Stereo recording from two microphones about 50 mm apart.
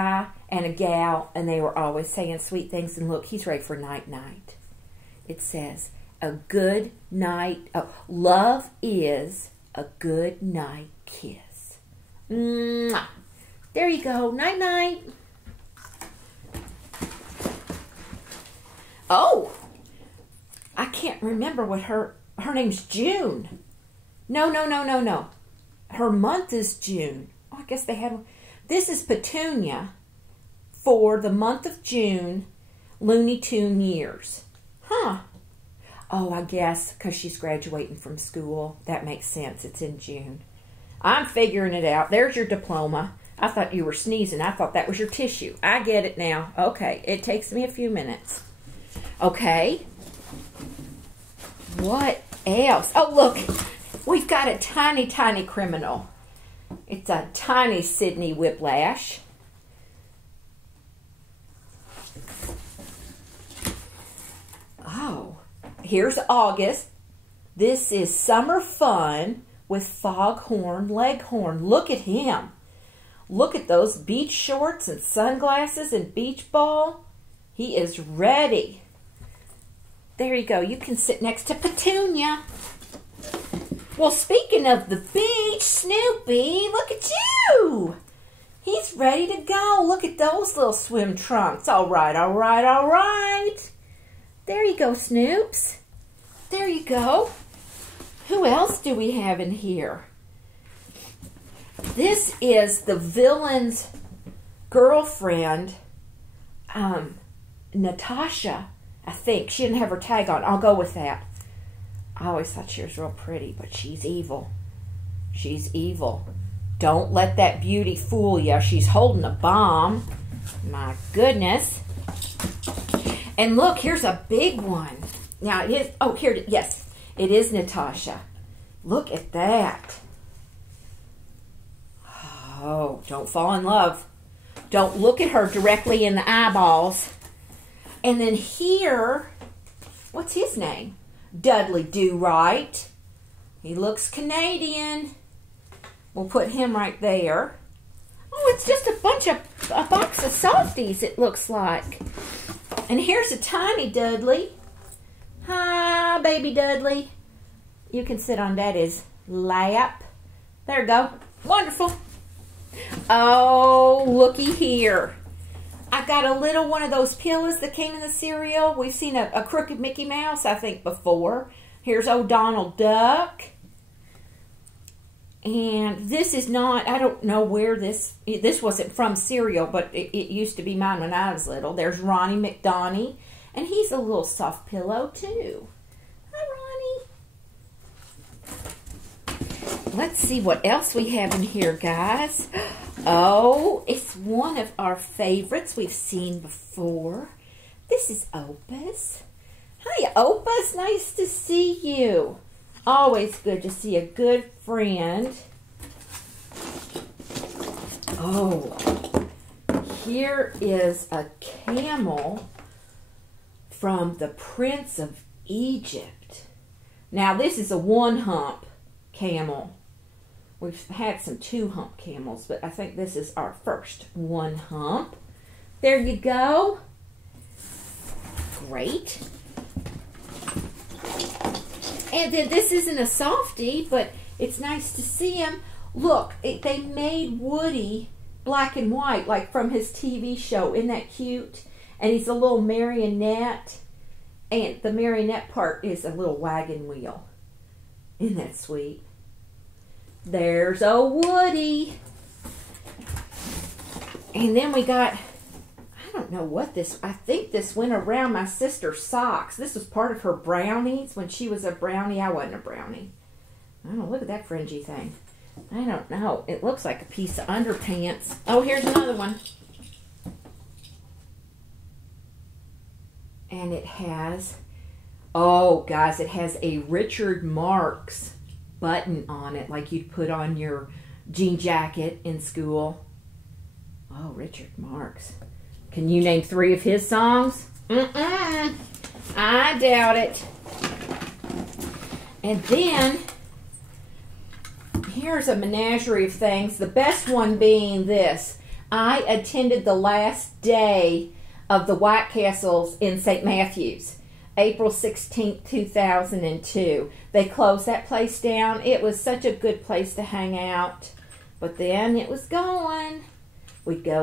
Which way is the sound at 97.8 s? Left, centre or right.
Left.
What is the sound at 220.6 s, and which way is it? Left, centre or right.
Speech, left.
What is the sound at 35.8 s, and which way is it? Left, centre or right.
A woman's voice, left.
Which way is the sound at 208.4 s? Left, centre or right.
Centre.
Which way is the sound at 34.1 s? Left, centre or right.
Left.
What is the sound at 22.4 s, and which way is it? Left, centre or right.
A woman's voice, left.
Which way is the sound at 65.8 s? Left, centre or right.
Left.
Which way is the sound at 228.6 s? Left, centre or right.
Left.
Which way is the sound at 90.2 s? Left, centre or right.
Left.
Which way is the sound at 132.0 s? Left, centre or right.
Left.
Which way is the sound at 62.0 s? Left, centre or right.
Left.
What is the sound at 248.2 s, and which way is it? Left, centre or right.
Speech, left.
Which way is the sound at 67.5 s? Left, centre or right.
Left.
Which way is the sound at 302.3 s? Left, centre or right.
Left.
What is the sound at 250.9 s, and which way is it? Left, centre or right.
Speech, centre.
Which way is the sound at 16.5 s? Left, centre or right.
Left.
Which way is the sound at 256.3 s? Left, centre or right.
Left.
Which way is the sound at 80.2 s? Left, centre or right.
Left.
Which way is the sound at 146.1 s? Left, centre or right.
Left.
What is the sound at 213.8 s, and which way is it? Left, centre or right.
Speech, left.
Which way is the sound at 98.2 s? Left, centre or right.
Left.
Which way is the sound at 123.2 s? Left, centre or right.
Left.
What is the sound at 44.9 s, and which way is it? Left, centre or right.
Speech, left.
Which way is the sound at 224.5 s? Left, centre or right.
Left.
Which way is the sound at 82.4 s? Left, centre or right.
Left.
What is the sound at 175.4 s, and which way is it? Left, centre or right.
Speech, left.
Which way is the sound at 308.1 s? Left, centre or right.
Left.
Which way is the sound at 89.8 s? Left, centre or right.
Left.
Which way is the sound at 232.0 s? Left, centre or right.
Left.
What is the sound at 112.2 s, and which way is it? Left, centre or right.
Speech, left.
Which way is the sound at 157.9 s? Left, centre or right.
Left.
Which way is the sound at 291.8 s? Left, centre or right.
Centre.